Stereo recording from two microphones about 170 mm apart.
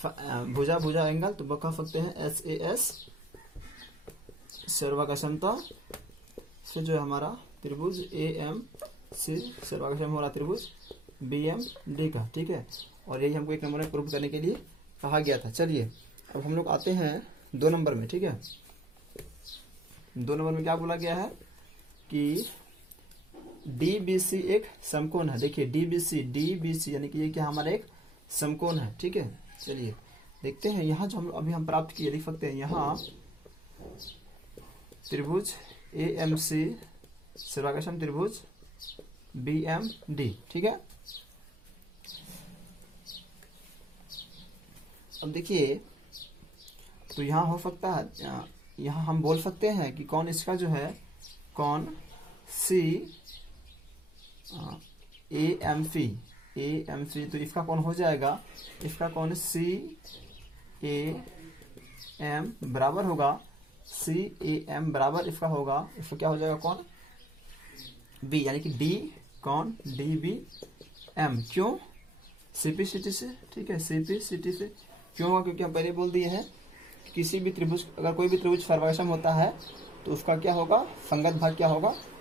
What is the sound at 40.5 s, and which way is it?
Speech, 35° right (ahead or behind).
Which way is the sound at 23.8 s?
45° right (ahead or behind).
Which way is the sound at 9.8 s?
35° right (ahead or behind).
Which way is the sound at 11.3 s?
20° right (ahead or behind).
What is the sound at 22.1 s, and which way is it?
Speech, 45° right (ahead or behind).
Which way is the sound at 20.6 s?
20° right (ahead or behind).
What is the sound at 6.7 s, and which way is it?
Speech, 35° right (ahead or behind).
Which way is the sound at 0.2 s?
30° right (ahead or behind).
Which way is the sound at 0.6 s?
40° right (ahead or behind).